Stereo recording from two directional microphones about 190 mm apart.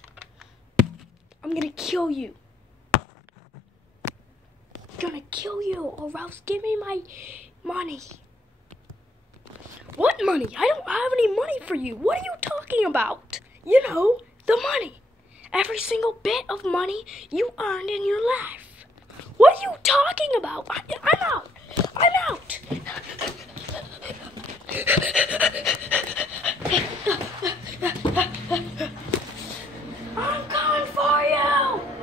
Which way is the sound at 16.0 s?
Centre (ahead or behind).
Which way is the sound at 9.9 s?
5° right (ahead or behind).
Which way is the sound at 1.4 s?
Centre (ahead or behind).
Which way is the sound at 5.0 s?
20° right (ahead or behind).